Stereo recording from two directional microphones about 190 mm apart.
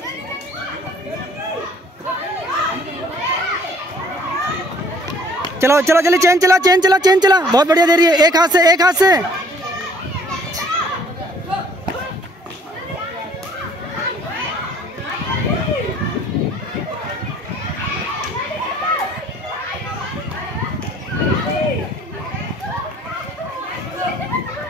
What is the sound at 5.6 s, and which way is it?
Speech, 15° right (ahead or behind).